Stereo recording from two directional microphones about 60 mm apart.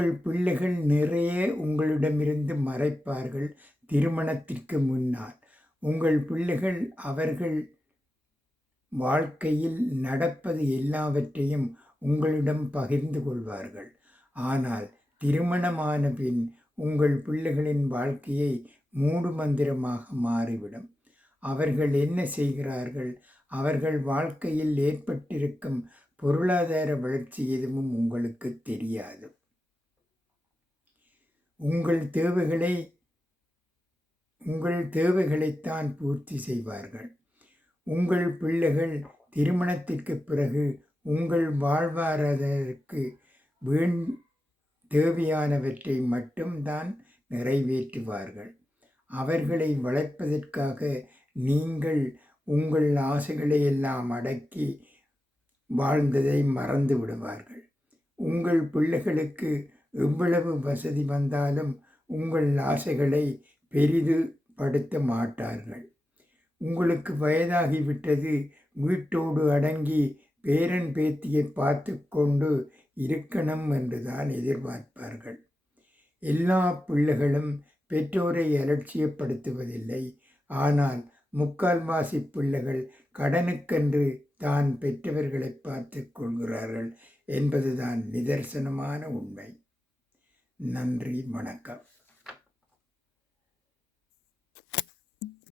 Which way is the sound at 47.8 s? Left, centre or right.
Right.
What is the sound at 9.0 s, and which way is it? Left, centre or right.
Speech, right.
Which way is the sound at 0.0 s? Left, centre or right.
Right.